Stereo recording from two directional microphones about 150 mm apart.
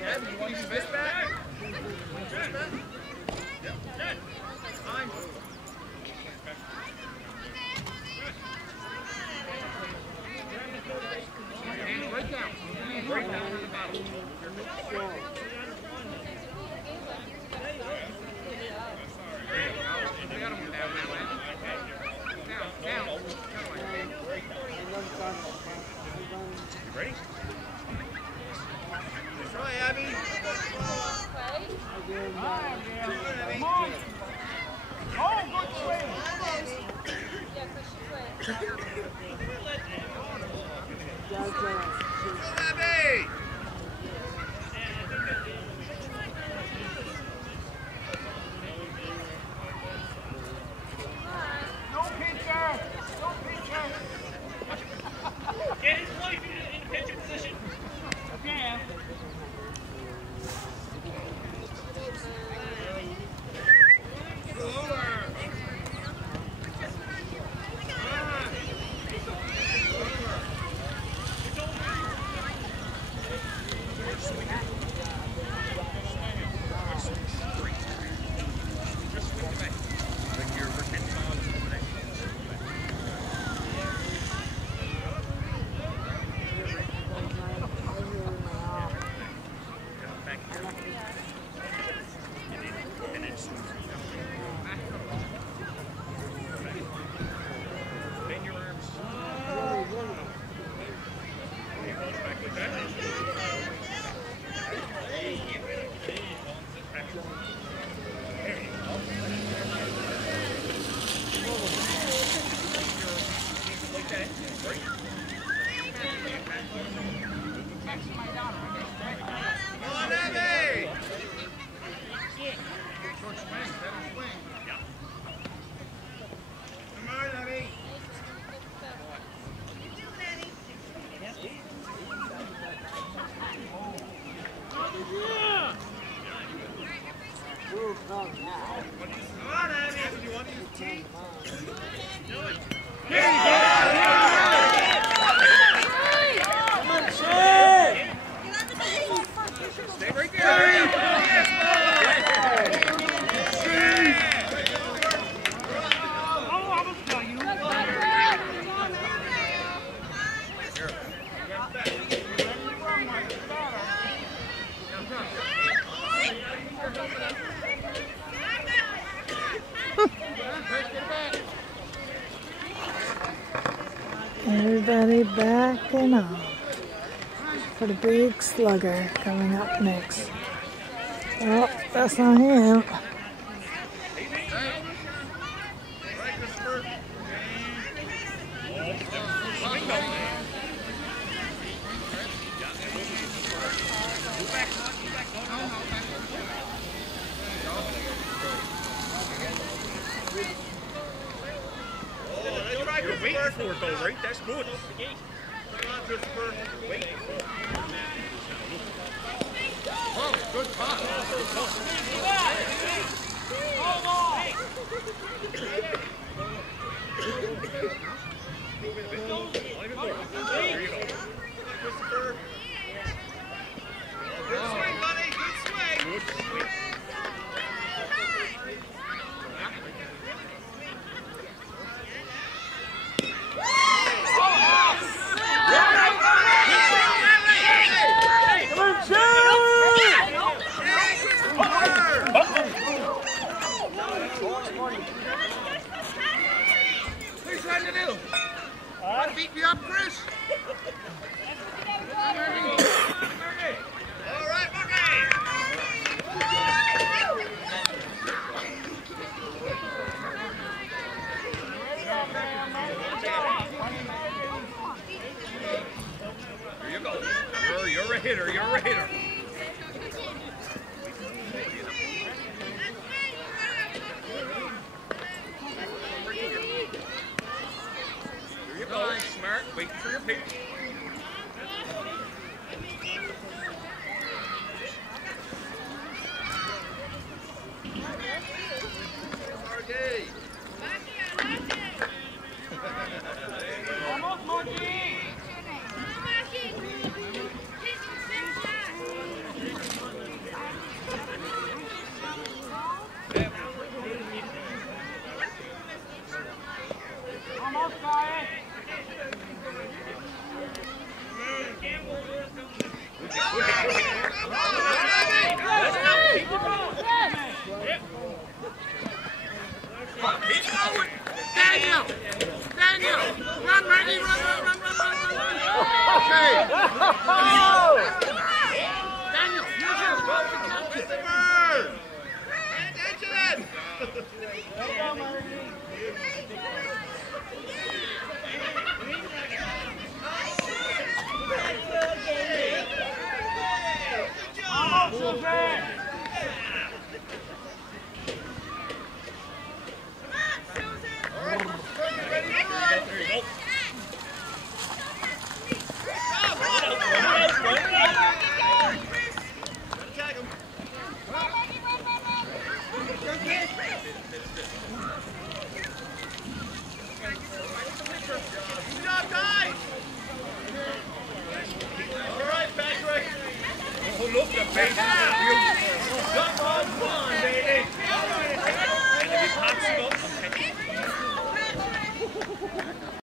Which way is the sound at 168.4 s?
Centre (ahead or behind).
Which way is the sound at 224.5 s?
5° left (ahead or behind).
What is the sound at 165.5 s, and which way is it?
Children playing, 5° right (ahead or behind).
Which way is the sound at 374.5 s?
5° left (ahead or behind).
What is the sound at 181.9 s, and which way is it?
Speech, 15° right (ahead or behind).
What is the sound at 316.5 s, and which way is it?
Run, 15° left (ahead or behind).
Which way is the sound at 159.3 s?
5° right (ahead or behind).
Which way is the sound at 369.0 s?
5° left (ahead or behind).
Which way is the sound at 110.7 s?
45° right (ahead or behind).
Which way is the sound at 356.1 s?
5° left (ahead or behind).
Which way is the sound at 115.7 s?
5° right (ahead or behind).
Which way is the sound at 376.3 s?
5° left (ahead or behind).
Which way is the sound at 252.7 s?
25° right (ahead or behind).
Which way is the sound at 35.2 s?
10° left (ahead or behind).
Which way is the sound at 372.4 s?
5° left (ahead or behind).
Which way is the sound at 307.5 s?
5° left (ahead or behind).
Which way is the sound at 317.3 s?
5° left (ahead or behind).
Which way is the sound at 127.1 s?
Centre (ahead or behind).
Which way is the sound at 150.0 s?
5° right (ahead or behind).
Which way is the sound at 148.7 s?
5° right (ahead or behind).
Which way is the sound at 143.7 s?
Centre (ahead or behind).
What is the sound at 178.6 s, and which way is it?
Speech, 15° right (ahead or behind).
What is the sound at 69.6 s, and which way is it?
Boat, 25° right (ahead or behind).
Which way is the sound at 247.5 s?
5° right (ahead or behind).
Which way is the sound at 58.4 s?
10° left (ahead or behind).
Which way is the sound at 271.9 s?
5° left (ahead or behind).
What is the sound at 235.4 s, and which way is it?
Chatter, 5° left (ahead or behind).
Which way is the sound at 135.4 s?
25° left (ahead or behind).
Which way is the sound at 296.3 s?
5° left (ahead or behind).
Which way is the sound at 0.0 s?
Centre (ahead or behind).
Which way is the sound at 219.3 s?
5° left (ahead or behind).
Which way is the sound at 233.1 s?
5° left (ahead or behind).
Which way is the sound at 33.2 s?
Centre (ahead or behind).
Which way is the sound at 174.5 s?
30° right (ahead or behind).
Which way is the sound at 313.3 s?
5° left (ahead or behind).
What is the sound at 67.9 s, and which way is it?
Boat, centre (ahead or behind).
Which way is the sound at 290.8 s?
5° left (ahead or behind).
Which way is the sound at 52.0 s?
10° left (ahead or behind).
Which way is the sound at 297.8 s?
5° left (ahead or behind).